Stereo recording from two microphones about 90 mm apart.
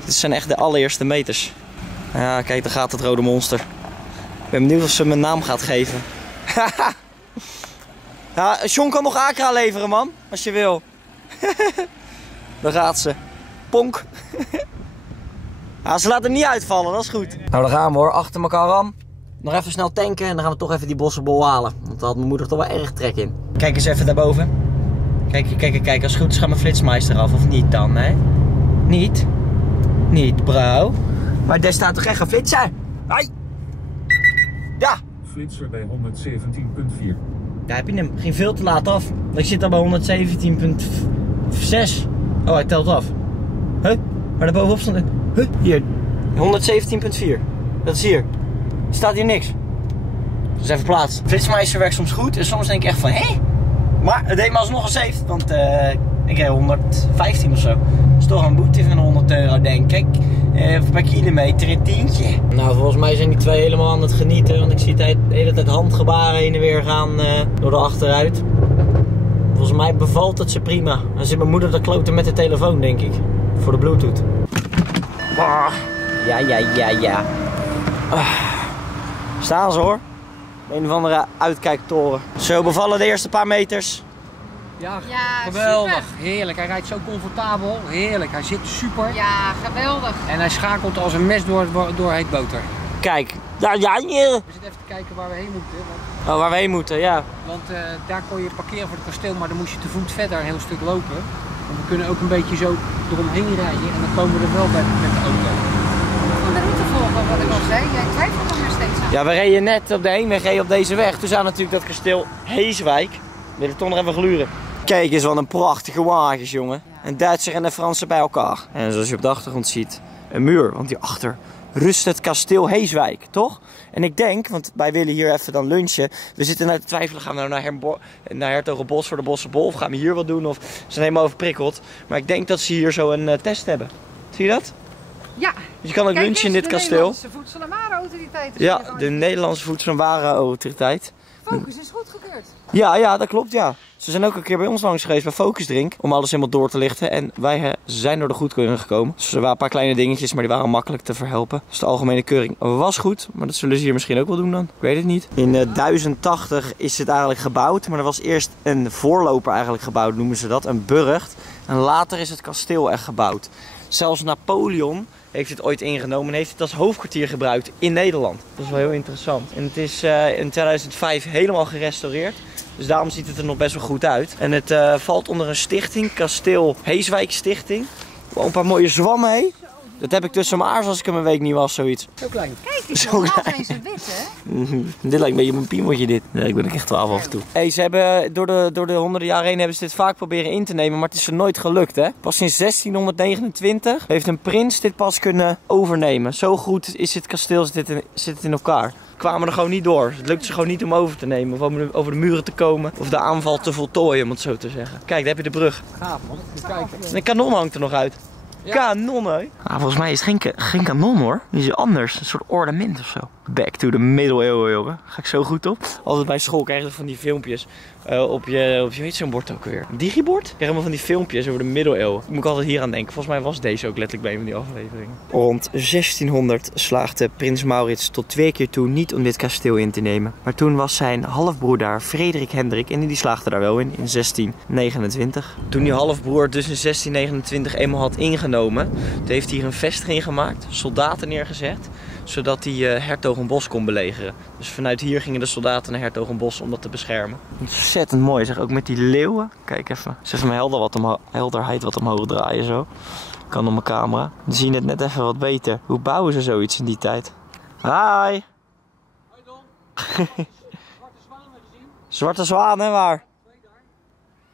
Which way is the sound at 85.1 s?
5° left (ahead or behind).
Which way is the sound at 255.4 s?
35° right (ahead or behind).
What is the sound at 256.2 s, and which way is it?
Speech, 45° left (ahead or behind).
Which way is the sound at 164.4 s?
5° left (ahead or behind).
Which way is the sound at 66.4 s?
10° left (ahead or behind).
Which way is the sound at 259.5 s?
5° left (ahead or behind).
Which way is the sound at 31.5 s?
40° left (ahead or behind).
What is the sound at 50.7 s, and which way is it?
Speech, 5° left (ahead or behind).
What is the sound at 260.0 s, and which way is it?
Speech, 15° right (ahead or behind).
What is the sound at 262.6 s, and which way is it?
Speech, 30° left (ahead or behind).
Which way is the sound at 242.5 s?
Centre (ahead or behind).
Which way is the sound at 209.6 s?
15° right (ahead or behind).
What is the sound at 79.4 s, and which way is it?
Speech, 15° left (ahead or behind).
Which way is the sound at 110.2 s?
Centre (ahead or behind).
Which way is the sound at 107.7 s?
Centre (ahead or behind).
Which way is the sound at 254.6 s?
40° left (ahead or behind).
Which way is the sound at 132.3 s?
Centre (ahead or behind).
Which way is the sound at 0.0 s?
Centre (ahead or behind).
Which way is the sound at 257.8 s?
10° right (ahead or behind).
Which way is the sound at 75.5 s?
Centre (ahead or behind).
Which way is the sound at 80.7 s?
25° left (ahead or behind).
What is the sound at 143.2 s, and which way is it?
Speech, 30° left (ahead or behind).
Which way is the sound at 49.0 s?
20° left (ahead or behind).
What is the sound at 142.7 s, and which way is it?
Speech, 10° left (ahead or behind).